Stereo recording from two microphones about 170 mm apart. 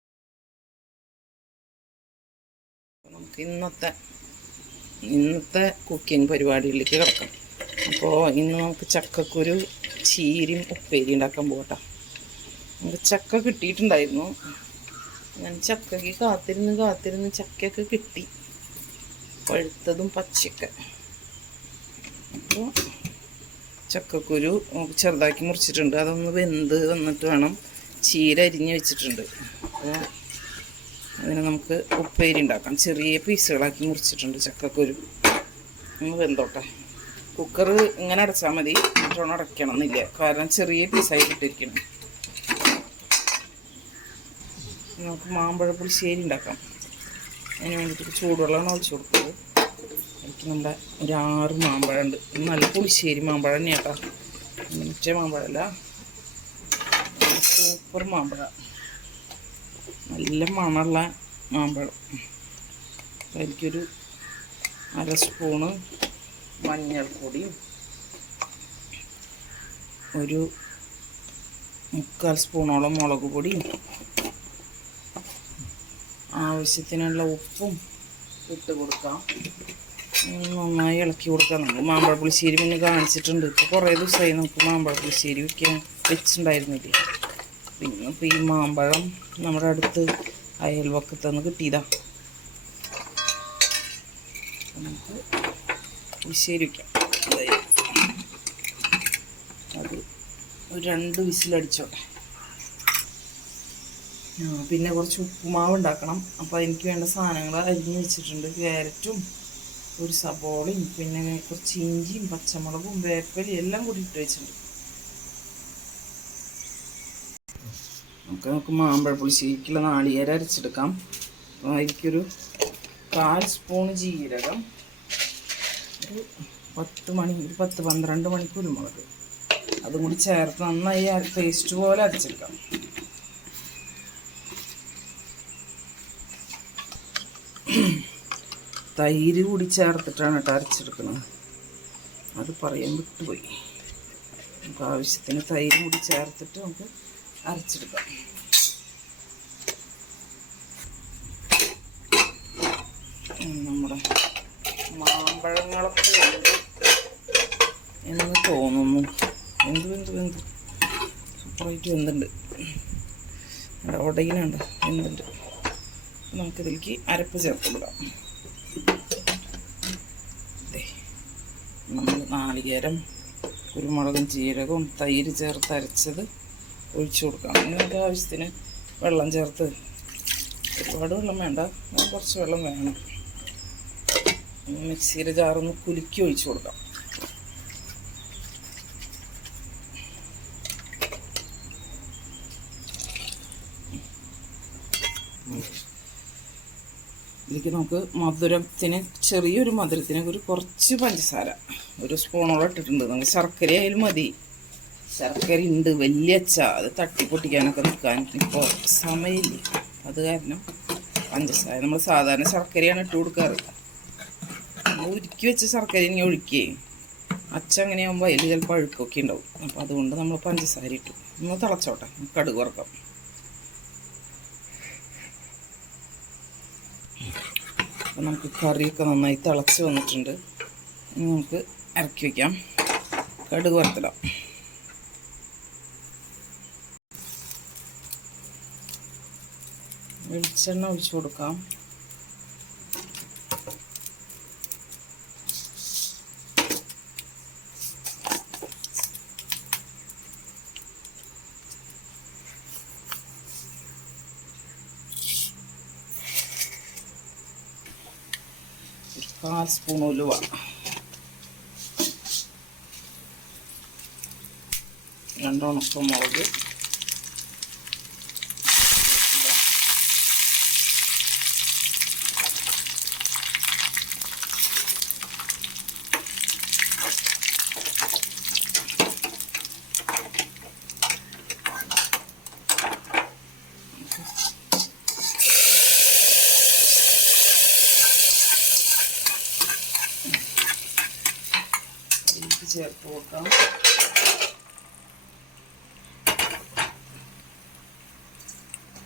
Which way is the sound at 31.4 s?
50° right (ahead or behind).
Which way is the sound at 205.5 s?
45° right (ahead or behind).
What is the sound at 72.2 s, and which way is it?
Cutlery, 50° right (ahead or behind).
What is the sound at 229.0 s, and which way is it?
Speech, 45° right (ahead or behind).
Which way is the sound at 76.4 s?
45° right (ahead or behind).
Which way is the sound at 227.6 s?
35° right (ahead or behind).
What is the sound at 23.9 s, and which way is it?
Speech, 40° right (ahead or behind).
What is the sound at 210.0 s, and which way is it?
Speech, 55° right (ahead or behind).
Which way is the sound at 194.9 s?
80° right.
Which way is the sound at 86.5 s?
50° right (ahead or behind).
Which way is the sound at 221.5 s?
50° right (ahead or behind).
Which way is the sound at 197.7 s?
25° right (ahead or behind).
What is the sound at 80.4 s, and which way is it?
Cutlery, 50° right (ahead or behind).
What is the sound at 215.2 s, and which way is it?
Speech, 50° right (ahead or behind).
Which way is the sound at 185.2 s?
55° right (ahead or behind).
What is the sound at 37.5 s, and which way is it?
Speech, 30° right (ahead or behind).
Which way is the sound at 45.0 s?
50° right (ahead or behind).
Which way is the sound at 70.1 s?
40° right (ahead or behind).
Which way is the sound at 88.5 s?
45° right (ahead or behind).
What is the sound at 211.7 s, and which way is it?
Speech, 50° right (ahead or behind).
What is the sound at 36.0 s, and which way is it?
Speech, 40° right (ahead or behind).